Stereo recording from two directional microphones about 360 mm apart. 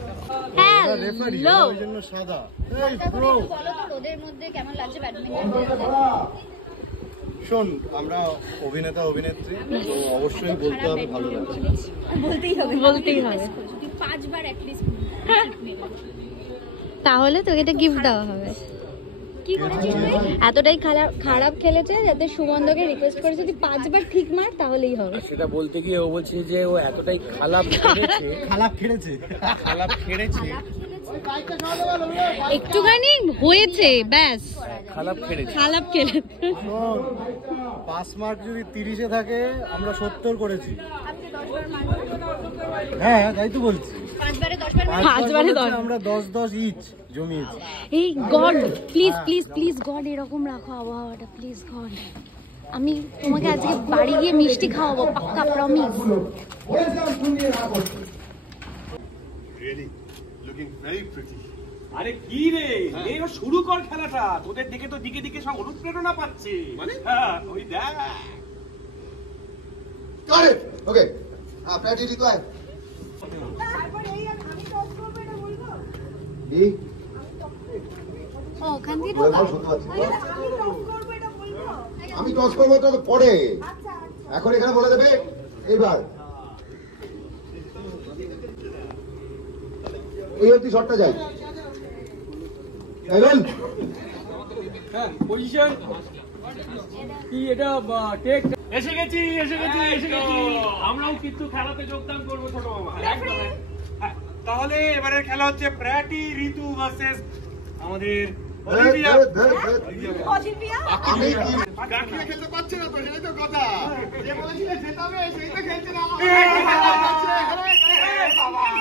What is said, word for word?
Hello সাদা ওদের মধ্যে কেমন লাগছে ব্যাডমিন্টন? শোন, আমরা অভিনেতা অভিনেত্রী, তো অবশ্যই বলতে হবে ভালো লাগছে, বলতেই হবে বলতেই হবে পাঁচবার অ্যাট লিস্ট। তাহলে তোকে এটা গিফট দেওয়া হবে। কি করেছিস তুই? এতটাই খারাপ খেলেছে যাতে সুমনকে রিকোয়েস্ট করে যদি পাঁচবার ঠিক মার তাহলেই হবে। সেটা বলতে গিয়ে ও বলছে যে ও এতটাই খারাপ খেলেছে খারাপ খেলেছে খারাপ খেলেছে একটুখানি হয়েছে ব্যাস, খারাপ খেলেছে খারাপ খেলেছে। পাঁচ মার্ক যদি তিরিশে থাকে আমরা সত্তর করেছি। হ্যাঁ তাই তো বলছি, পাঁচবারে দশ আমরা দশ দশ ইচ জমিয়েছি। এই god please please please god এরকম রাখো আবহাওয়াটা প্লিজ গড। আমি তোমাকে আজকে বাড়ি গিয়ে মিষ্টি খাওয়াবো পাক্কা, promise. Really looking very pretty. আরে কি রে, এই শুরু কর খেলাটা। তোদের দিকে তো দিকে দিকে সব অনুপ্রেরণা পাচ্ছে। মানে হ্যাঁ ওই দেখ। গট ইট ওকে আপনার ডিটি তো আয়। তারপর এই আমি টপ করব এটা বলবো এই ও কান দি তো আমি টপ করব এটা বলবো। আমি টস করব তো পরে। আচ্ছা আচ্ছা এখন এখানে বলে দেবে এবার এই অতি শটটা যাই। এলেন হ্যাঁ পজিশন কি এটা টেক। এসে গেছি এসে গেছি এসে গেছি। আমরাও কিন্তু খেলাতে যোগদান করব ছোট মামা। একদম। তাহলে এবারের খেলা হচ্ছে প্র্যাটি ঋতু ভার্সেস আমাদের অলিভিয়া। অলিভিয়া আমি গাকিয়ে খেলতে পারছে না তো, সেটাই তো কথা। যে বলেছিলে জেতাবে সেই তো খেলছে না।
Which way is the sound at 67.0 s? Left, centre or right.
Centre.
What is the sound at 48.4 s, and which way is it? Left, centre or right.
Speech, centre.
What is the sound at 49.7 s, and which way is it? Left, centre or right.
Speech, centre.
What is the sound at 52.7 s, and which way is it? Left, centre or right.
Speech, centre.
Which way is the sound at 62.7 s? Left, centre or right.
Centre.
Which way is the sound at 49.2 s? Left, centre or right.
Centre.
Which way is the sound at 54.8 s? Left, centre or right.
Centre.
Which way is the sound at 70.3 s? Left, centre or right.
Centre.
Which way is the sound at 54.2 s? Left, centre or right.
Left.